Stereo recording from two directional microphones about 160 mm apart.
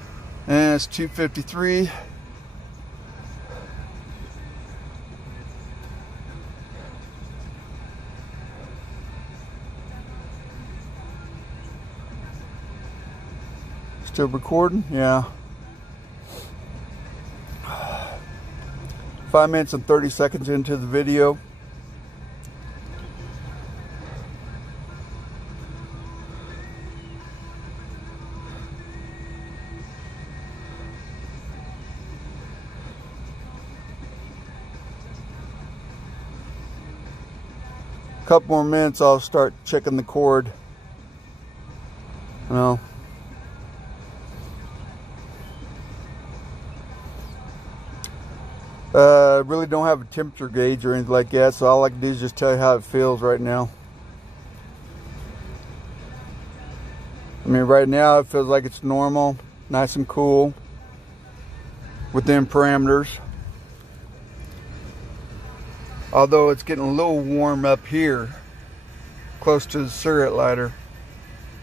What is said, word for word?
And it's two fifty-three. Still recording? Yeah. Five minutes and thirty seconds into the video. Couple more minutes, I'll start checking the cord. You know. Uh, really don't have a temperature gauge or anything like that, so all I can do is just tell you how it feels right now. I mean, right now it feels like it's normal, nice and cool, within parameters. Although it's getting a little warm up here, close to the cigarette lighter.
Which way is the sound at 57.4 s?
15° left (ahead or behind).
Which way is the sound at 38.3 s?
20° left (ahead or behind).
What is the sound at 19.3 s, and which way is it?
Speech, 15° left (ahead or behind).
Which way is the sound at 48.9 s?
15° left (ahead or behind).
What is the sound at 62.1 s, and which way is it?
Speech, centre (ahead or behind).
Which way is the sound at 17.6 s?
15° left (ahead or behind).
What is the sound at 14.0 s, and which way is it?
Speech, 15° left (ahead or behind).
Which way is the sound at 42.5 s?
15° left (ahead or behind).